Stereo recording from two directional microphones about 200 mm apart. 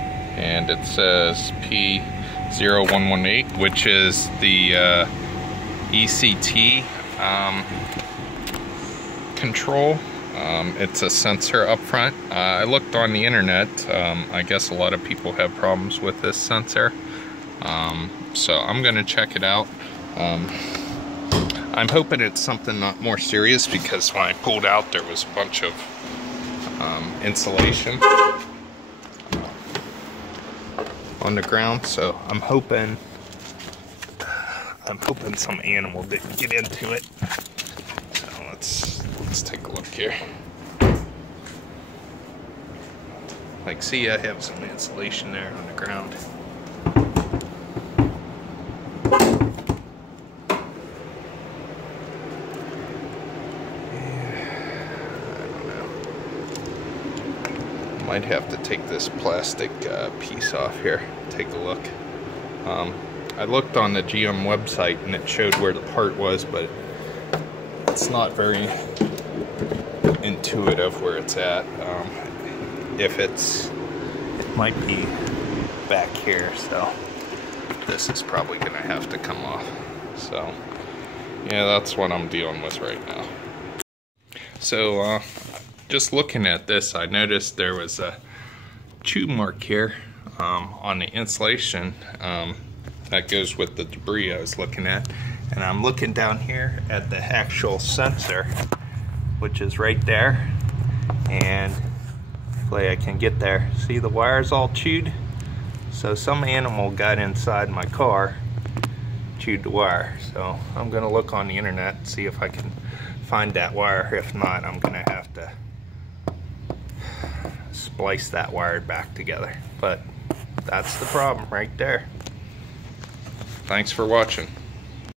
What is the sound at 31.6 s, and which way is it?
Speech, 15° left (ahead or behind).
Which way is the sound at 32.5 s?
35° left (ahead or behind).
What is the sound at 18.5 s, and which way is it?
Speech, centre (ahead or behind).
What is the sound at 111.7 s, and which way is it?
Speech, 5° right (ahead or behind).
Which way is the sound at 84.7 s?
5° right (ahead or behind).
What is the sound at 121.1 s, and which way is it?
Speech, 5° right (ahead or behind).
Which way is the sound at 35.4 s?
5° right (ahead or behind).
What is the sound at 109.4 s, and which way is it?
Speech, 5° right (ahead or behind).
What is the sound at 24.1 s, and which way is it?
Speech, 5° left (ahead or behind).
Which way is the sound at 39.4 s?
10° left (ahead or behind).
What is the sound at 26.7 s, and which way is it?
Speech, 15° left (ahead or behind).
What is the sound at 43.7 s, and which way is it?
Speech, centre (ahead or behind).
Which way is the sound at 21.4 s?
5° left (ahead or behind).